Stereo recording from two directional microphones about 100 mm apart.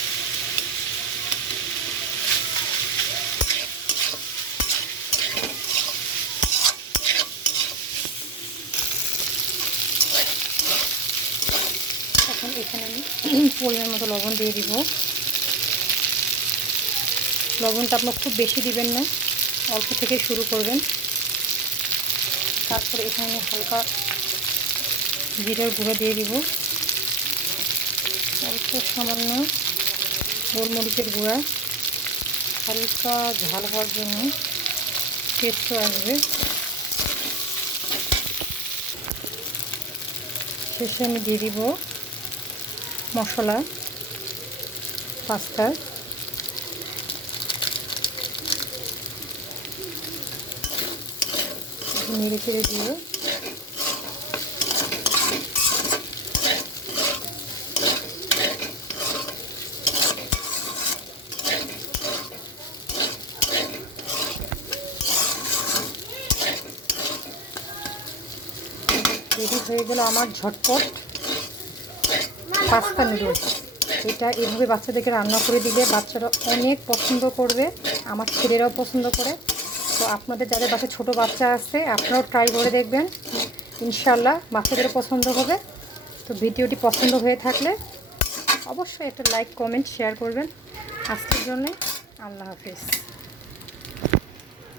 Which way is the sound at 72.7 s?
45° left (ahead or behind).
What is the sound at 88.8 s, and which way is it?
Stir, 40° left (ahead or behind).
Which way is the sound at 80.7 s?
30° left (ahead or behind).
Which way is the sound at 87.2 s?
35° left (ahead or behind).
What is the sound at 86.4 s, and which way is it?
Speech, 25° left (ahead or behind).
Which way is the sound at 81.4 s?
45° left (ahead or behind).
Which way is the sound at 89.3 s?
20° left (ahead or behind).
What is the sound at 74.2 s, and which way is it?
Stir, 40° left (ahead or behind).